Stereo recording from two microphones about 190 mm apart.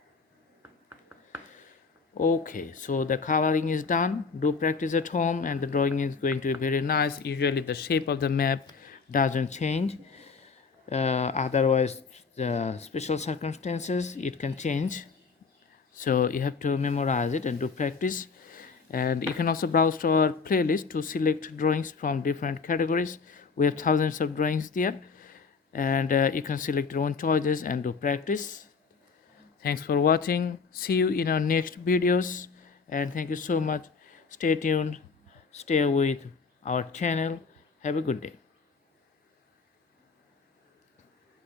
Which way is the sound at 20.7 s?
45° left (ahead or behind).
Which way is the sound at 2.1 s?
45° left (ahead or behind).